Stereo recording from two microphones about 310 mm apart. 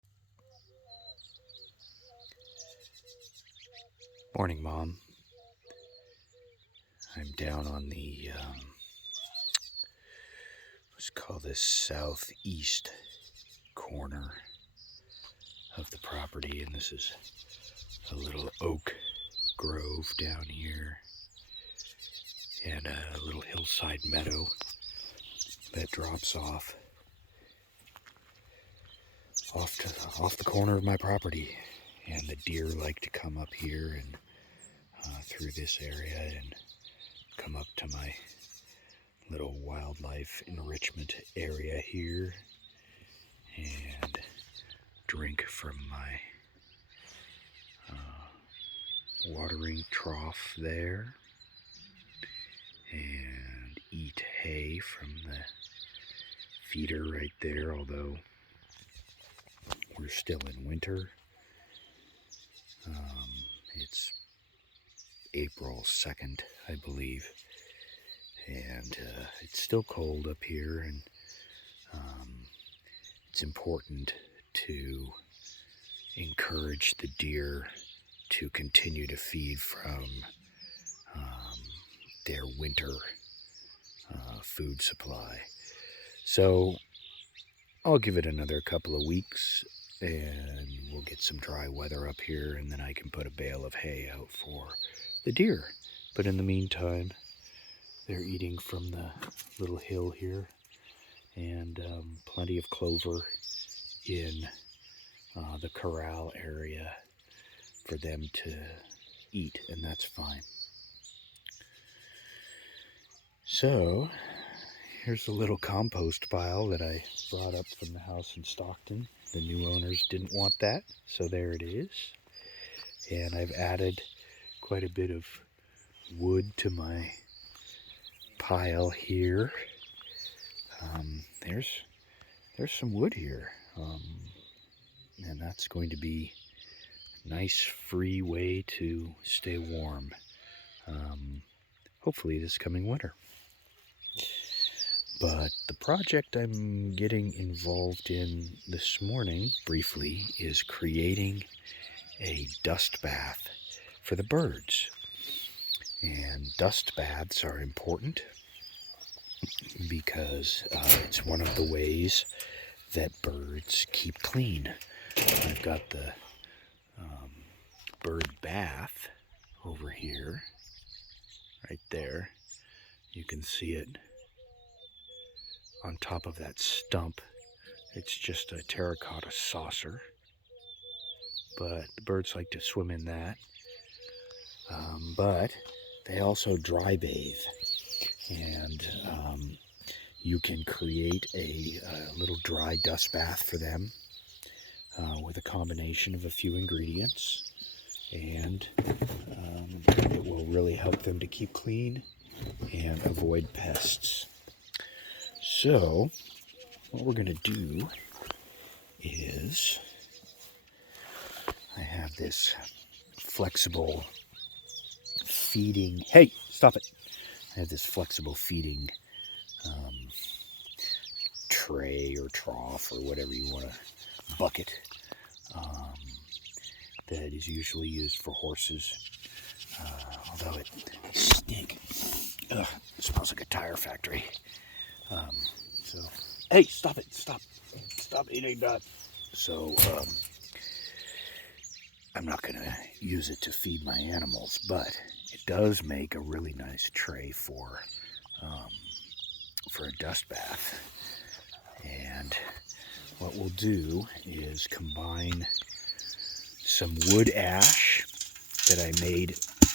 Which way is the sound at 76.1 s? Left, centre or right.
Centre.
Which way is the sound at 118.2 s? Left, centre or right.
Left.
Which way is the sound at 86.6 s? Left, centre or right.
Left.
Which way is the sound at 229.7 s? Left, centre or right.
Left.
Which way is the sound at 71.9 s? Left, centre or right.
Left.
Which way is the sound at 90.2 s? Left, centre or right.
Left.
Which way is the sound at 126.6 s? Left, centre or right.
Left.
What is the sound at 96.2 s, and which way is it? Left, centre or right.
Speech, centre.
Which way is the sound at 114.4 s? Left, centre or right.
Left.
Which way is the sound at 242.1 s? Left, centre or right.
Centre.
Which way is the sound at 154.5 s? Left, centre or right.
Centre.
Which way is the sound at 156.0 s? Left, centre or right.
Centre.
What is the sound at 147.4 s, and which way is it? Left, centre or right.
Speech, centre.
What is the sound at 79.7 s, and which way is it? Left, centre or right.
Speech, left.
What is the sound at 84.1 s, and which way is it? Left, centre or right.
Bird, left.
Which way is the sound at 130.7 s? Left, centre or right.
Left.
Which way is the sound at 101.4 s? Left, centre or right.
Left.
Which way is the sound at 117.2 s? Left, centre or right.
Left.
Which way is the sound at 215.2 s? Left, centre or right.
Left.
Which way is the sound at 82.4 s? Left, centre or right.
Left.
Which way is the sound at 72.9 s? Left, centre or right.
Centre.